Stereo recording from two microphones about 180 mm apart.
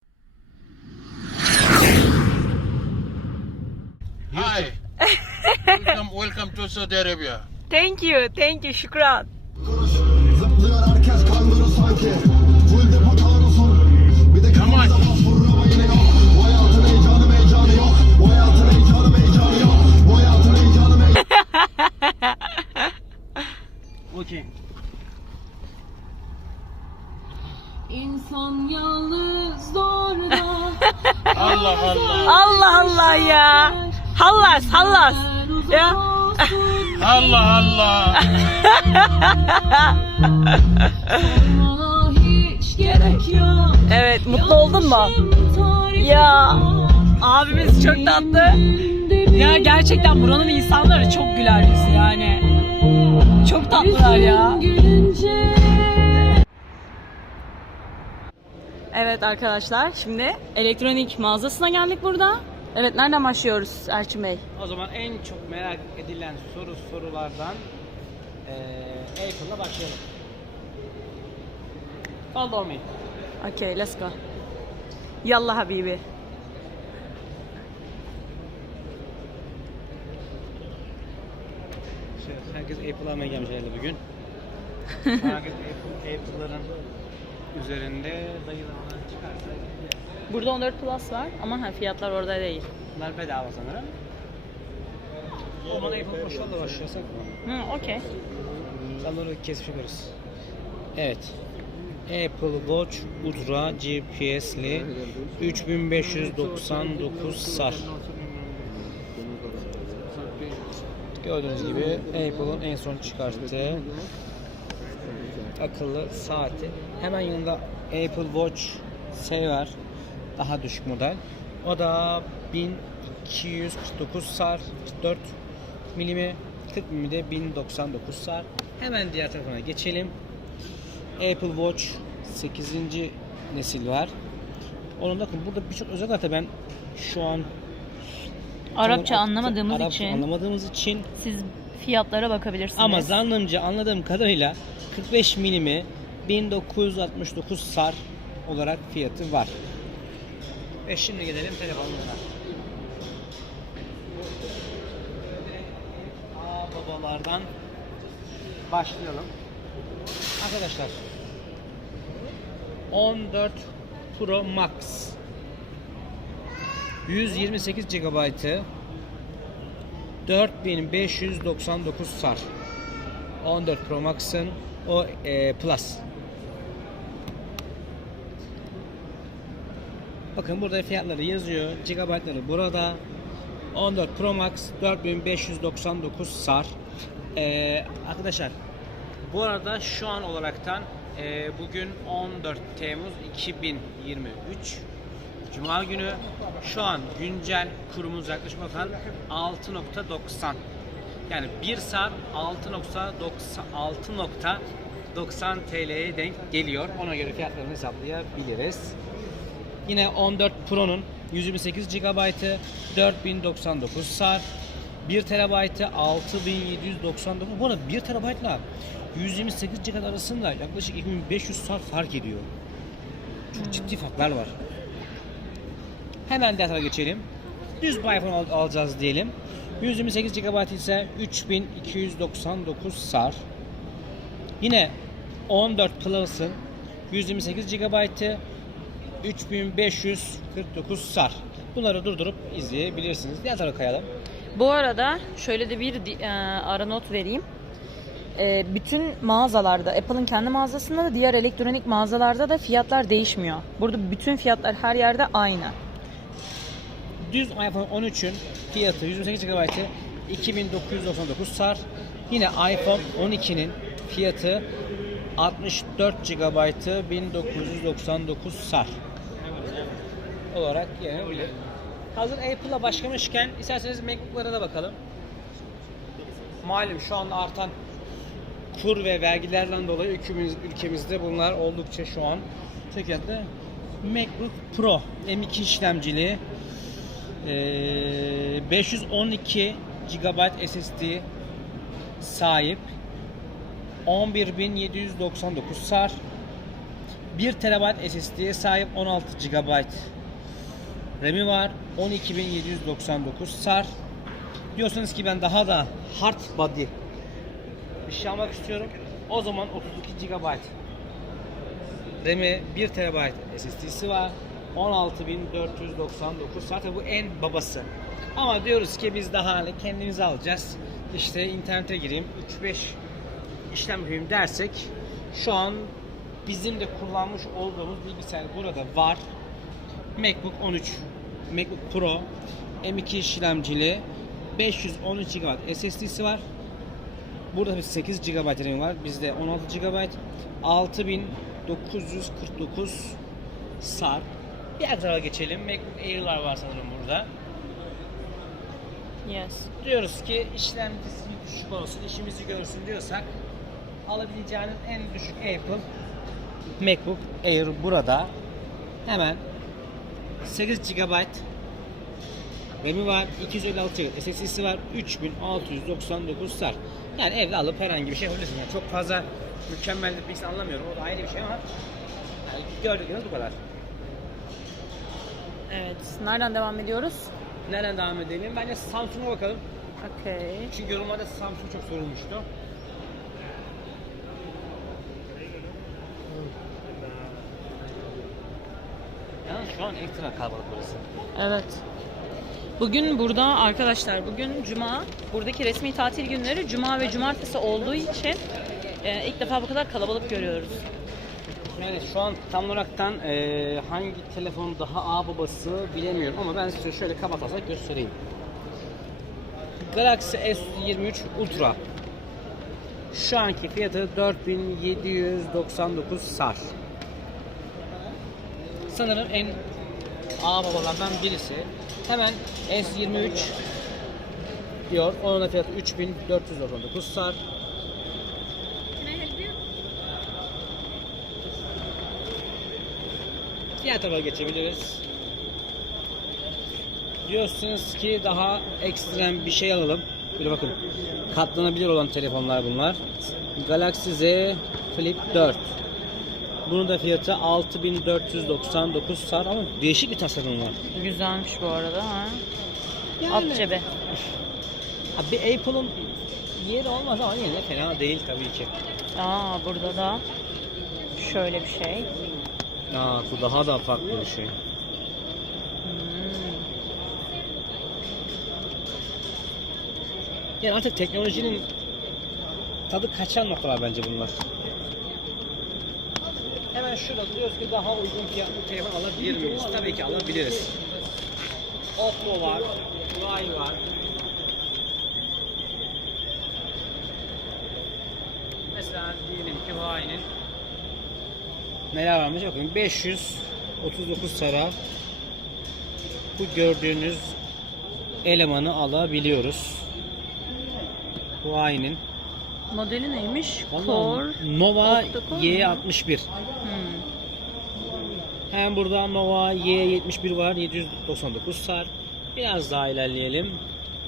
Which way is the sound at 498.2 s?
55° right (ahead or behind).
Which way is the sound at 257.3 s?
40° left (ahead or behind).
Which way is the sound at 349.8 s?
40° left (ahead or behind).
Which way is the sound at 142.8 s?
45° left (ahead or behind).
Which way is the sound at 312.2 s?
60° left (ahead or behind).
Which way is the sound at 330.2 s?
60° left (ahead or behind).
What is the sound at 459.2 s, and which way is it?
Speech, 10° right (ahead or behind).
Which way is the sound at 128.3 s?
60° left (ahead or behind).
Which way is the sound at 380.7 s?
75° right (ahead or behind).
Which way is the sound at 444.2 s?
25° left (ahead or behind).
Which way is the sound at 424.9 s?
25° left (ahead or behind).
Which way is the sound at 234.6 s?
40° left (ahead or behind).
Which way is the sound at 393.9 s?
65° right (ahead or behind).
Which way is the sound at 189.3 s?
15° left (ahead or behind).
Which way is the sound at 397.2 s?
Centre (ahead or behind).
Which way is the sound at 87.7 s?
Centre (ahead or behind).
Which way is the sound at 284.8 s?
40° left (ahead or behind).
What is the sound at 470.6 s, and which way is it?
Speech, 40° left (ahead or behind).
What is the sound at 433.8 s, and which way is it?
Speech, 50° left (ahead or behind).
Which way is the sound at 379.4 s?
70° right (ahead or behind).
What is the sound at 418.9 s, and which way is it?
Speech, 45° left (ahead or behind).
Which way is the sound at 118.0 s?
40° left (ahead or behind).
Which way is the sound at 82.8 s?
50° left (ahead or behind).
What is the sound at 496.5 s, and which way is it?
Speech, 50° right (ahead or behind).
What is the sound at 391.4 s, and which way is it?
Speech, 20° right (ahead or behind).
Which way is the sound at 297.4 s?
40° left (ahead or behind).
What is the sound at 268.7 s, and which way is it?
Speech, 40° left (ahead or behind).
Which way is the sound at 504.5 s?
60° right (ahead or behind).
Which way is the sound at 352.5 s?
45° right (ahead or behind).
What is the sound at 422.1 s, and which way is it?
Speech, 25° left (ahead or behind).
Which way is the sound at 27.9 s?
20° right (ahead or behind).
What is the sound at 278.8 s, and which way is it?
A man's voice, 45° left (ahead or behind).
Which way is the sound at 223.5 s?
50° left (ahead or behind).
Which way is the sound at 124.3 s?
45° left (ahead or behind).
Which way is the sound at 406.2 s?
25° left (ahead or behind).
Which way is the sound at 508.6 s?
45° right (ahead or behind).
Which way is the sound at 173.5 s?
60° left (ahead or behind).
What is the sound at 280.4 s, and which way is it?
Speech, 50° left (ahead or behind).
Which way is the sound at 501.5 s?
50° right (ahead or behind).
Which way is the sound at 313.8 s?
35° left (ahead or behind).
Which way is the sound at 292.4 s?
40° left (ahead or behind).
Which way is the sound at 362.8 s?
40° right (ahead or behind).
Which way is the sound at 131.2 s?
35° left (ahead or behind).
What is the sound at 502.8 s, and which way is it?
A woman's voice, 5° right (ahead or behind).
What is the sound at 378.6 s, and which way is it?
Speech, 50° right (ahead or behind).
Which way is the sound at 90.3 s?
10° left (ahead or behind).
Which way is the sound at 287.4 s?
40° left (ahead or behind).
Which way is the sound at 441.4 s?
35° left (ahead or behind).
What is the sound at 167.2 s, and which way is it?
Speech, 55° left (ahead or behind).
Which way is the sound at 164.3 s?
65° left (ahead or behind).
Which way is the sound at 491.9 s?
55° right (ahead or behind).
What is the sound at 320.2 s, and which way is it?
A man's voice, 55° left (ahead or behind).